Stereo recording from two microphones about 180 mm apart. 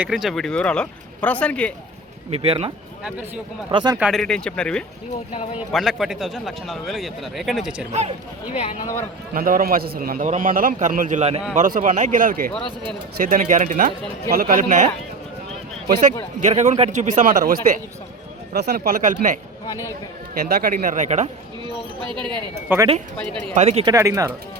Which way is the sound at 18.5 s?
65° right (ahead or behind).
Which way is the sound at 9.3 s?
50° right (ahead or behind).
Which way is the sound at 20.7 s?
45° right (ahead or behind).